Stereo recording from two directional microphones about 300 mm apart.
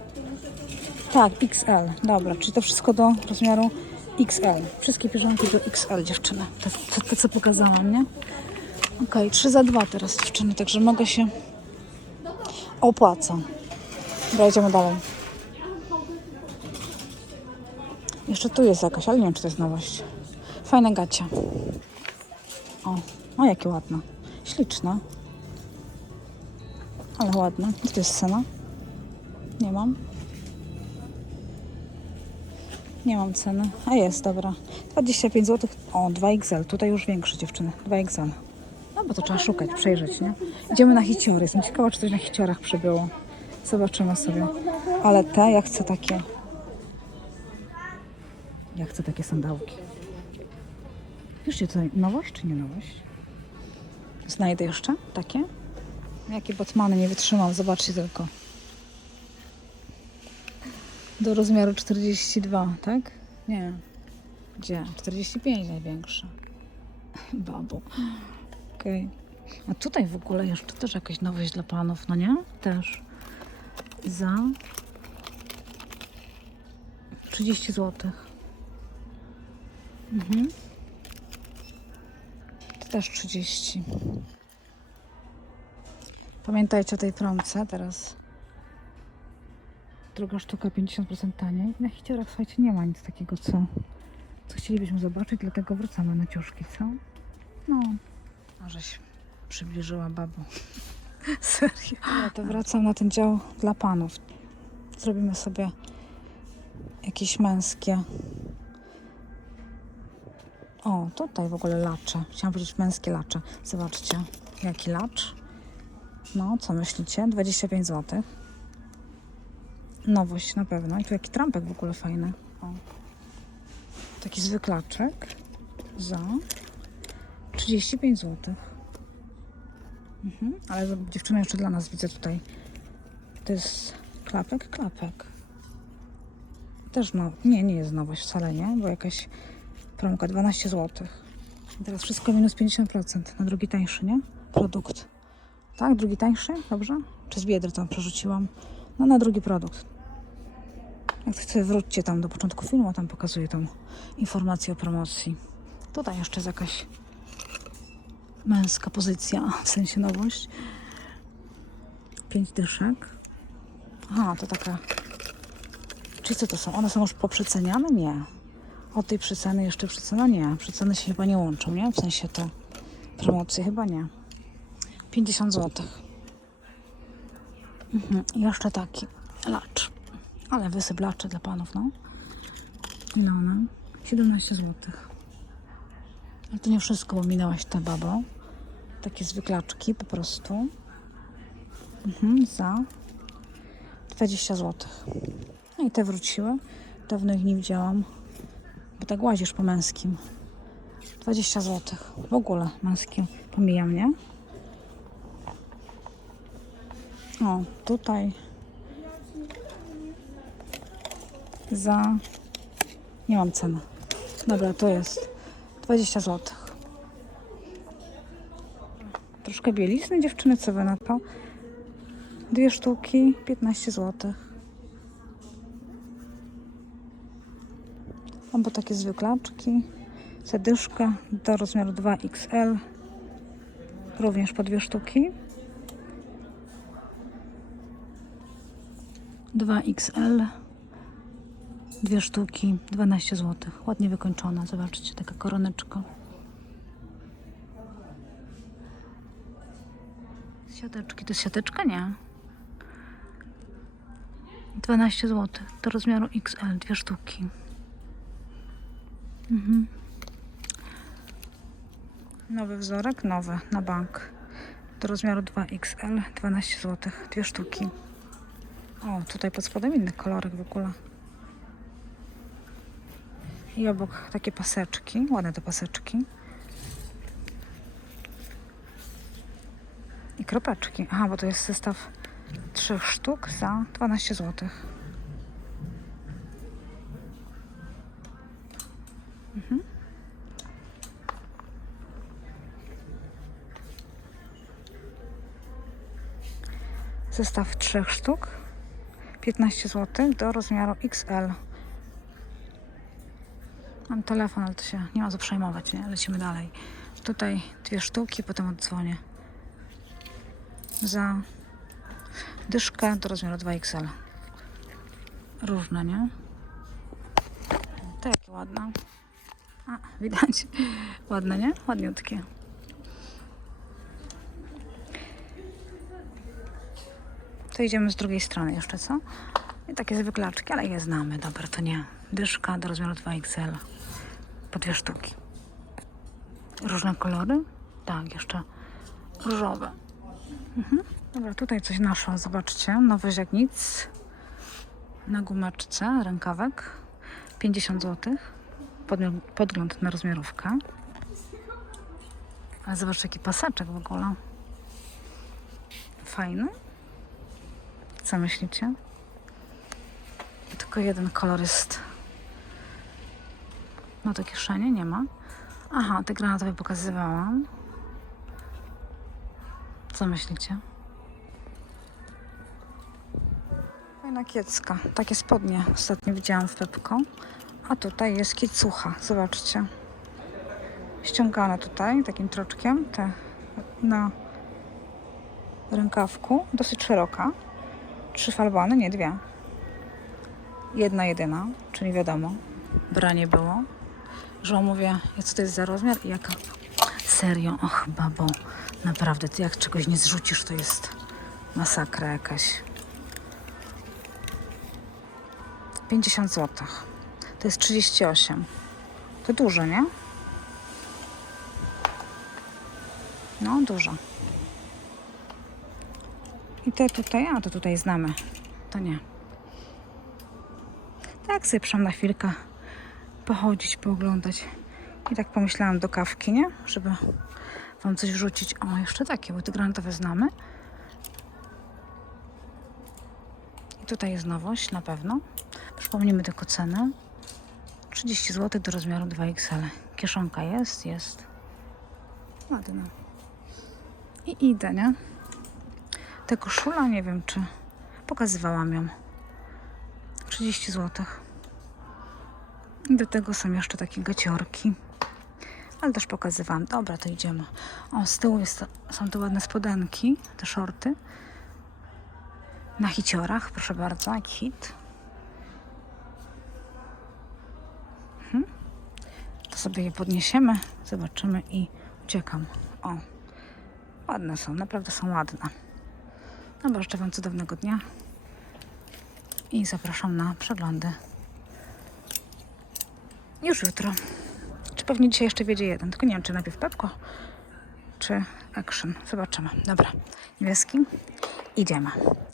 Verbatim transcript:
Tak, X L. Dobra, czyli to wszystko do rozmiaru X L. Wszystkie piżamki do X L, dziewczyny. Te, te, te co pokazałam, nie? Okej, okay, trzy za dwa teraz, dziewczyny, także mogę się... Opłaca. Dobra, idziemy dalej. Jeszcze tu jest jakaś, ale nie wiem, czy to jest nowość. Fajne gacie. O, o jakie ładne. Śliczne. Ale ładne. Gdzie to jest cena? Nie mam. Nie mam ceny. A jest, dobra. dwadzieścia pięć złotych. O, dwa X L. Tutaj już większe, dziewczyny. dwa X L. No bo to trzeba szukać, przejrzeć, nie? Idziemy na hiciory. Jestem ciekawa, czy coś na hiciorach przybyło. Zobaczymy sobie. Ale te, ja chcę takie... Ja chcę takie sandałki. Wieszcie, tutaj nowość czy nie nowość? Znajdę jeszcze takie. Jakie botmany nie wytrzymam, zobaczcie tylko. Do rozmiaru czterdzieści dwa, tak? Nie. Gdzie? czterdzieści pięć największe. Babu. Okej. Okay. A tutaj w ogóle jeszcze też jakaś nowość dla panów, no nie? Też. Za trzydzieści złotych. Mhm. Też trzydzieści. Pamiętajcie o tej promce teraz. Druga sztuka pięćdziesiąt procent taniej. Na hiciorach, słuchajcie, nie ma nic takiego, co, co chcielibyśmy zobaczyć, dlatego wracamy na ciuszki, co? No, żeś przybliżyła babo. Serio. Ja to wracam na ten dział dla panów. Zrobimy sobie jakieś męskie. O, tutaj w ogóle lacze. Chciałam powiedzieć męskie lacze. Zobaczcie, jaki lacz. No, co myślicie? dwadzieścia pięć złotych. Nowość na pewno. I tu jaki trampek w ogóle fajny. O. Taki zwyklaczek za trzydzieści pięć złotych. Mhm. Ale dziewczyny jeszcze dla nas widzę tutaj. To jest klapek, klapek. Też no, nie, nie jest nowość wcale, nie? Bo jakaś promka dwanaście złotych. I teraz wszystko minus pięćdziesiąt procent na drugi tańszy, nie? Produkt. Tak? Drugi tańszy? Dobrze? Czy z Biedry tam przerzuciłam? No na drugi produkt. Jak chcecie, wróćcie tam do początku filmu, a tam pokazuję tą informację o promocji. Tutaj jeszcze jest jakaś męska pozycja, w sensie nowość. Pięć dyszek. Aha, to taka... Czy co to są? One są już poprzeceniane? Nie. Od tej przeceny jeszcze przecena? Nie. Przeceny się chyba nie łączą, nie? W sensie te promocje chyba nie. pięćdziesiąt złotych. Mhm. I jeszcze taki lacz. Ale wysyp laczy dla panów, no. Ile one? siedemnaście złotych. Ale to nie wszystko, bo minęłaś te babo. Takie zwyklaczki po prostu. Mhm. Za dwadzieścia złotych. No i te wróciły. Dawno ich nie widziałam. Bo tak łazisz po męskim. dwadzieścia złotych. W ogóle męskie pomijam, nie? O, tutaj za... Nie mam ceny. Dobra, to jest dwadzieścia złotych. Troszkę bielizny, dziewczyny, co wy na to? Dwie sztuki, piętnaście złotych. Albo takie zwyklaczki. Zadyszka do rozmiaru dwa X L. Również po dwie sztuki. dwa X L. Dwie sztuki, dwanaście złotych. Ładnie wykończona, zobaczcie, taka koroneczka. Siateczki, to jest siateczka? Nie. dwanaście złotych, do rozmiaru X L, dwie sztuki. Mhm. Nowy wzorek, nowy, na bank. Do rozmiaru dwa X L, dwanaście złotych, dwie sztuki. O, tutaj pod spodem inny kolorek w ogóle. I obok takie paseczki, ładne te paseczki. I kropeczki. Aha, bo to jest zestaw trzech sztuk za dwanaście złotych. Mhm. Zestaw trzech sztuk, piętnaście złotych do rozmiaru X L. Mam telefon, ale to się nie ma co przejmować, nie? Lecimy dalej. Tutaj dwie sztuki, potem odzwonię. Za dyszkę do rozmiaru dwa X L. Różne, nie? To jakie ładne. A, widać. Ładne, nie? Ładniutkie. To idziemy z drugiej strony jeszcze, co? I takie zwyklaczki, ale je znamy. Dobra, to nie. Dyszka do rozmiaru dwa X L. Po dwie sztuki. Różne kolory? Tak, jeszcze różowe. Mhm. Dobra, tutaj coś naszło. Zobaczcie. Nowy ziagnic na gumeczce, rękawek. pięćdziesiąt złotych. Podgląd na rozmiarówkę. Ale zobaczcie, jaki paseczek w ogóle. Fajny. Co myślicie? Tylko jeden kolor jest. Ma to kieszenie? Nie ma. Aha, te granatowe pokazywałam. Co myślicie? Fajna kiecka. Takie spodnie ostatnio widziałam w Pepko. A tutaj jest kiecucha. Zobaczcie. Ściągane tutaj takim troczkiem. Te na rękawku. Dosyć szeroka. Trzy falbany, nie dwie. Jedna jedyna, czyli wiadomo, branie było. Że omówię, co to jest za rozmiar i jaka. Serio, och babo, naprawdę, ty jak czegoś nie zrzucisz, to jest masakra jakaś. pięćdziesiąt złotych. To jest trzydzieści osiem. To dużo, nie? No, dużo. I te tutaj, a to tutaj znamy. To nie. Tak sobie przyszłam na chwilkę pochodzić, pooglądać. I tak pomyślałam do kawki, nie? Żeby wam coś wrzucić. O, jeszcze takie, bo te granatowe znamy. I tutaj jest nowość, na pewno. Przypomnijmy tylko cenę. trzydzieści złotych do rozmiaru dwa X L. Kieszonka jest, jest. Ładna. I idę, nie? Ta koszula, nie wiem czy pokazywałam ją. trzydzieści złotych. I do tego są jeszcze takie gaciorki. Ale też pokazywałam. Dobra, to idziemy. O, z tyłu jest, są te ładne spodenki, te shorty. Na hiciorach, proszę bardzo, jak hit. Mhm. To sobie je podniesiemy, zobaczymy i uciekam. O, ładne są, naprawdę są ładne. Dobra, życzę wam cudownego dnia i zapraszam na przeglądy już jutro. Czy pewnie dzisiaj jeszcze wiedzie jeden, tylko nie wiem, czy najpierw Pepko, czy Action. Zobaczymy. Dobra, niebieski, idziemy.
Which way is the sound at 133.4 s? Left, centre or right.
Left.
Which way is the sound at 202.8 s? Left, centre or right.
Left.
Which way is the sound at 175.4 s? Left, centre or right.
Centre.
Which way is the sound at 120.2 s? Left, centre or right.
Left.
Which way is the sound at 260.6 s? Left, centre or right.
Centre.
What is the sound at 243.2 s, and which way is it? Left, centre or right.
Speech, centre.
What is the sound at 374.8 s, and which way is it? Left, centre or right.
Speech, centre.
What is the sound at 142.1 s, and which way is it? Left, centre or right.
Speech, left.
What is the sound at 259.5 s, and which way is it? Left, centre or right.
Speech, centre.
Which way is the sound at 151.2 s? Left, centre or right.
Left.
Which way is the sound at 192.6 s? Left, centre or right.
Left.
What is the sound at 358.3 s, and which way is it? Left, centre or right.
A woman's voice, centre.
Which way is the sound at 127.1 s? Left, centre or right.
Centre.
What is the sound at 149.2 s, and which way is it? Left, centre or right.
Speech, centre.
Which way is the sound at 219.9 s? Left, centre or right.
Centre.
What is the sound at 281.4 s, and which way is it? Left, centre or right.
Speech, centre.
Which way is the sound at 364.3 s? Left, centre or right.
Centre.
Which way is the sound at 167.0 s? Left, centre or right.
Centre.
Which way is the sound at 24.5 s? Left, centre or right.
Centre.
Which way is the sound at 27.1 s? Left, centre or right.
Centre.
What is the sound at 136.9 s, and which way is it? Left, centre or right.
Speech, left.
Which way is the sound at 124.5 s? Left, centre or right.
Left.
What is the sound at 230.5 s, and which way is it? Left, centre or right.
Speech, centre.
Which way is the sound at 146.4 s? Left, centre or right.
Left.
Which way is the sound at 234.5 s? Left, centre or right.
Left.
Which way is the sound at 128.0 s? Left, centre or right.
Left.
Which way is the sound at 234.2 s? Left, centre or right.
Left.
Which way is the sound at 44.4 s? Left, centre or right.
Left.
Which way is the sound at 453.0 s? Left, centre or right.
Centre.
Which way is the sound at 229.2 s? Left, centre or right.
Centre.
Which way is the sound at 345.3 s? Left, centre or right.
Centre.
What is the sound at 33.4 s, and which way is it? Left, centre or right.
A woman's voice, centre.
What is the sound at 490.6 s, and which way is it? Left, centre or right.
Speech, centre.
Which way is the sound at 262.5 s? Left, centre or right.
Centre.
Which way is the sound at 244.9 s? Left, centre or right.
Centre.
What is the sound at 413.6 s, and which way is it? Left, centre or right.
Speech, centre.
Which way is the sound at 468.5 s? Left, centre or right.
Centre.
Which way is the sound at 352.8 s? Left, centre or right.
Centre.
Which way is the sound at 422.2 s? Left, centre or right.
Centre.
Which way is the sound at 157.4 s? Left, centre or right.
Right.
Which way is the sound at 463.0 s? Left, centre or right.
Centre.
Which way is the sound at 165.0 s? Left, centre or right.
Left.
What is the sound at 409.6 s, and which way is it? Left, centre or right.
Speech, centre.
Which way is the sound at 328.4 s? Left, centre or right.
Centre.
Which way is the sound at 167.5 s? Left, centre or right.
Centre.